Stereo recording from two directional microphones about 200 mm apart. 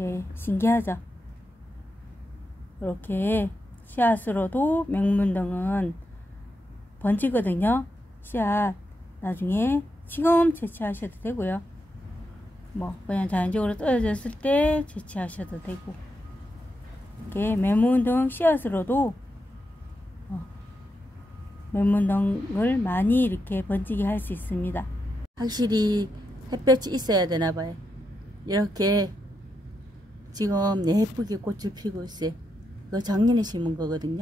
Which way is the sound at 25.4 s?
20° right (ahead or behind).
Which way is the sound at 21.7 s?
10° left (ahead or behind).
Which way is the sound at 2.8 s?
10° left (ahead or behind).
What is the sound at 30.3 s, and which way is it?
Speech, 20° right (ahead or behind).